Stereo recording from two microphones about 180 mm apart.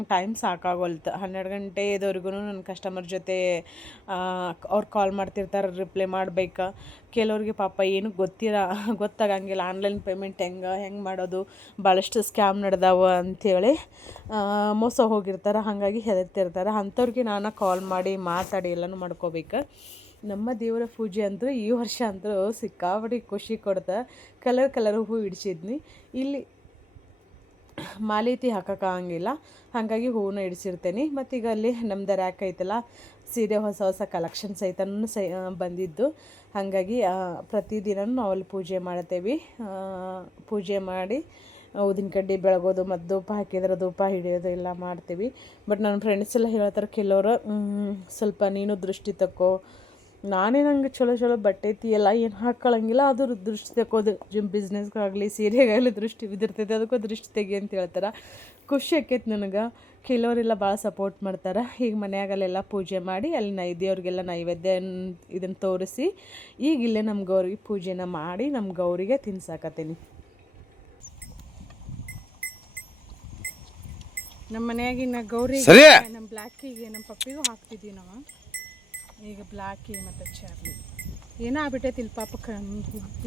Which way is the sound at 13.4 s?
15° left (ahead or behind).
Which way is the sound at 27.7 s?
5° left (ahead or behind).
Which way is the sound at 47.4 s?
20° left (ahead or behind).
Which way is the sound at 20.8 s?
5° left (ahead or behind).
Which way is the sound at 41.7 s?
30° left (ahead or behind).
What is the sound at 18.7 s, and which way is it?
Speech, 30° left (ahead or behind).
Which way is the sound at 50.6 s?
10° left (ahead or behind).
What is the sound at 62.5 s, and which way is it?
Speech, 10° left (ahead or behind).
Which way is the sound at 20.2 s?
25° left (ahead or behind).